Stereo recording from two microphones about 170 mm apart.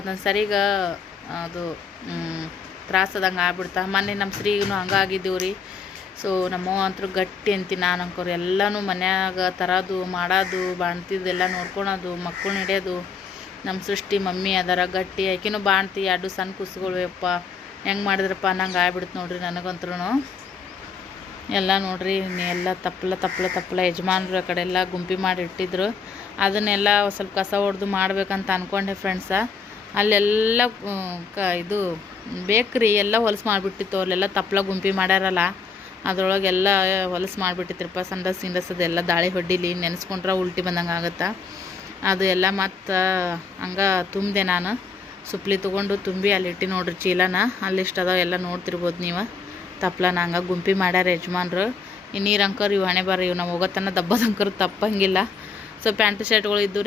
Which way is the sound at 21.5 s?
5° right (ahead or behind).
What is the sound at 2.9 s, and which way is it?
Speech, 5° right (ahead or behind).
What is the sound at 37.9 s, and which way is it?
Speech, 20° right (ahead or behind).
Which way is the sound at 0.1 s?
Centre (ahead or behind).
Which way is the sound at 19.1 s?
Centre (ahead or behind).